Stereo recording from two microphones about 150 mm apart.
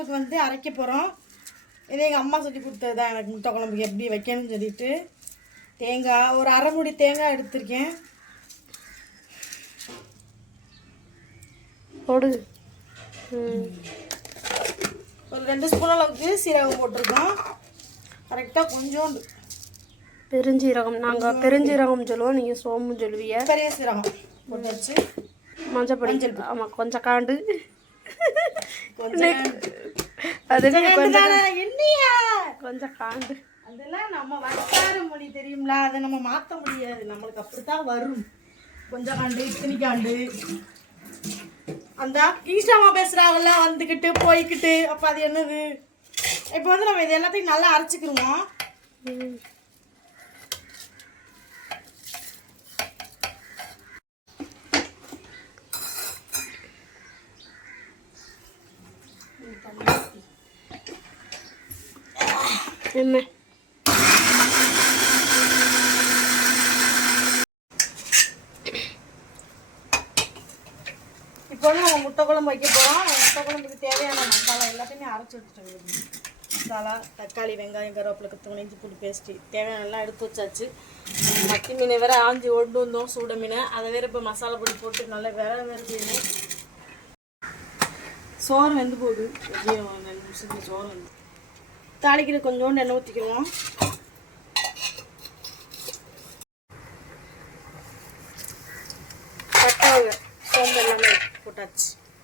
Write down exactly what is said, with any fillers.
வந்து அரைக்க போகிறோம். இதே எங்கள் அம்மா சொல்லி கொடுத்தது தான் எனக்கு முட்டை குழம்புக்கு எப்படி வைக்கணும்னு சொல்லிட்டு. தேங்காய் ஒரு அரை மூடி தேங்காய் எடுத்திருக்கேன். போடு. ஒரு ரெண்டு ஸ்பூன் அளவுக்கு சீரகம் போட்டிருக்கோம். கரெக்டாக கொஞ்சோண்டு பெருஞ்சீரகம், நாங்கள் பெருஞ்சீரகம் சொல்லுவோம், நீங்கள் சோம்பு சொல்லுவீங்க. பெரிய சீரகம் போட்டு வச்சு மஞ்சள் பொடி. ஆமாம், கொஞ்சம் காண்டு. கொஞ்சம் காண்டு அதெல்லாம் நம்ம வட்டார மொழி தெரியுங்களா, அதை நம்ம மாற்ற முடியாது, நம்மளுக்கு அப்படித்தான் வரும். கொஞ்சம் காண்டு, இத்தனி காண்டு. அந்த ஈஸ்டாமா பேசுகிறாங்கல்ல வந்துக்கிட்டு போய்கிட்டு, அப்போ அது என்னது? இப்போ வந்து நம்ம இது எல்லாத்தையும் நல்லா அரைச்சிக்கிருவோம். என்ன இப்போ வந்து நம்ம முட்டை குழம்பு வைக்க போகிறோம். முட்டை குழம்புக்கு தேவையான மசாலா எல்லாத்தையுமே அரைச்சி வச்சுட்டு, மசாலா, தக்காளி, வெங்காயம், கருவேப்பிலை, கொத்தமல்லி, இஞ்சி பூண்டு பேஸ்ட்டு தேவையான எல்லாம் எடுத்து வச்சாச்சு. மத்தி மீனை வேற ஆஞ்சி ஒன்று வந்தோம், சூட மீனை. அதை வேற இப்போ மசாலா பொடி போட்டு நல்லா வேற வேறு செய்யணும். சோறு வெந்து போகுது, ரெண்டு நிமிஷத்துக்கு சோறு வந்து தாளிக்கிற கொஞ்சோண்டு எண்ணெய் ஊற்றிக்குவோம். பட்டை, சோம்பு எல்லாமே போட்டாச்சு.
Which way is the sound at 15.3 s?
50° left (ahead or behind).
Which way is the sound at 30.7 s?
45° left (ahead or behind).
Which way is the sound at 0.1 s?
70° left (ahead or behind).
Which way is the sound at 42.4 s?
75° left (ahead or behind).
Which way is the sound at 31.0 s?
60° left (ahead or behind).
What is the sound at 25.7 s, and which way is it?
Speech, 5° left (ahead or behind).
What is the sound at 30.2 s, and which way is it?
Speech, 5° left (ahead or behind).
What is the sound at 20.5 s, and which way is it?
Speech, 5° left (ahead or behind).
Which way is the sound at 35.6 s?
40° left (ahead or behind).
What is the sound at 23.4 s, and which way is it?
Speech, 60° left (ahead or behind).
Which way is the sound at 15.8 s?
40° left (ahead or behind).